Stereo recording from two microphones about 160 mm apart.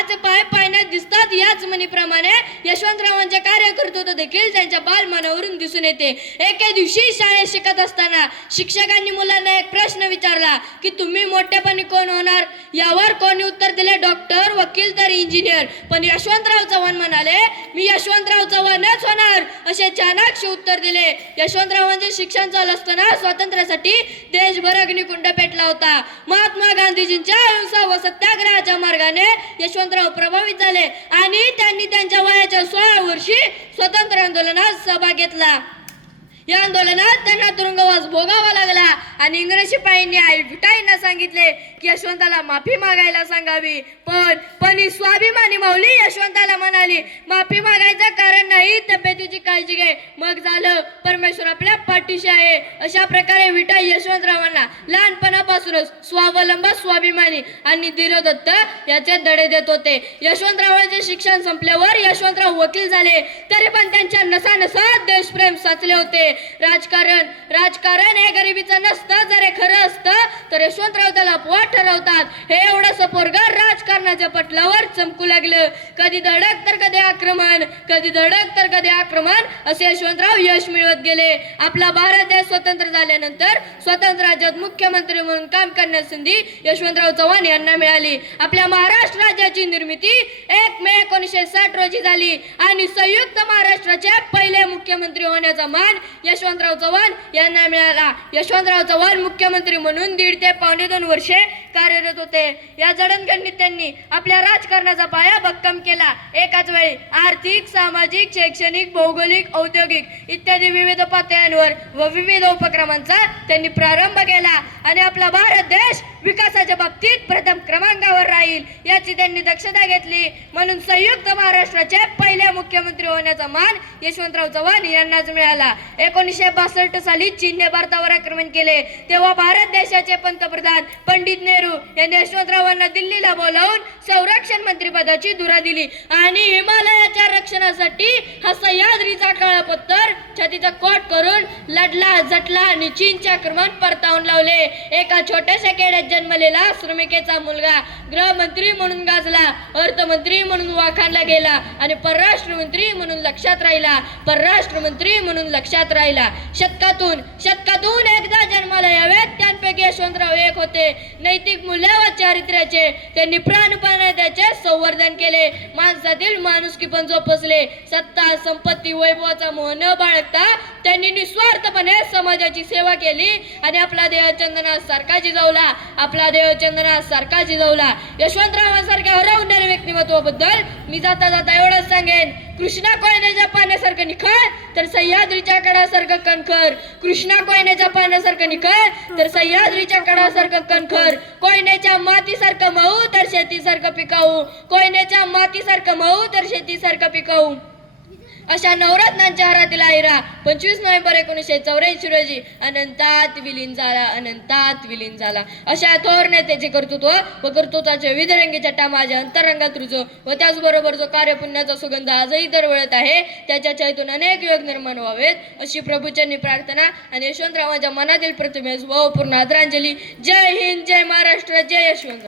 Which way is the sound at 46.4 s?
60° right (ahead or behind).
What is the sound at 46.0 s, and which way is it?
Speech, 45° right (ahead or behind).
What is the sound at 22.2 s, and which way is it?
A woman's voice, 40° right (ahead or behind).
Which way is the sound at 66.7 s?
40° right (ahead or behind).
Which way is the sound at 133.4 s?
50° right (ahead or behind).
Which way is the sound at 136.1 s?
40° right (ahead or behind).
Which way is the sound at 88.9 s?
40° right (ahead or behind).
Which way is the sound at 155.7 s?
40° right (ahead or behind).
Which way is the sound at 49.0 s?
40° right (ahead or behind).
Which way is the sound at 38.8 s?
70° right (ahead or behind).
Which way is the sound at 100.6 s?
50° right (ahead or behind).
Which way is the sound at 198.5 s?
35° right (ahead or behind).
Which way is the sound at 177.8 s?
35° right (ahead or behind).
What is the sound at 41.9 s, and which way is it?
A woman's voice, 40° right (ahead or behind).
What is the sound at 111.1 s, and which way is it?
A woman's voice, 55° right (ahead or behind).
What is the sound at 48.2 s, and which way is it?
A woman's voice, 70° right (ahead or behind).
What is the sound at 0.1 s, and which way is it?
A woman's voice, 40° right (ahead or behind).